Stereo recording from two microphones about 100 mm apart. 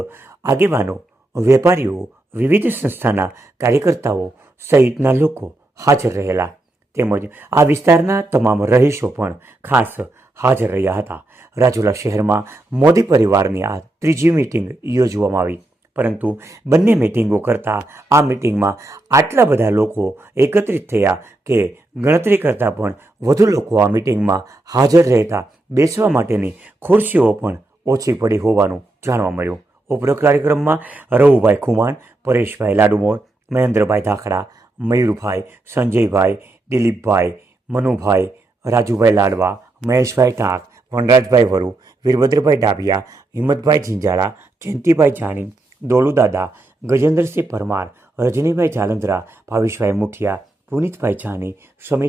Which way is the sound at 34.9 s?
30° right (ahead or behind).